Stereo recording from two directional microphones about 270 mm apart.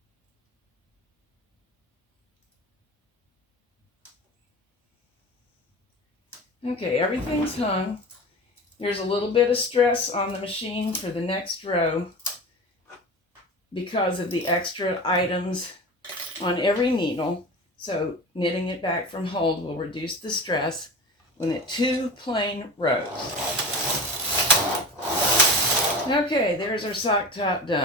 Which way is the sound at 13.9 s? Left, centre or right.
Centre.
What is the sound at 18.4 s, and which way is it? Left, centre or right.
Speech, centre.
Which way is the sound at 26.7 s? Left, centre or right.
Centre.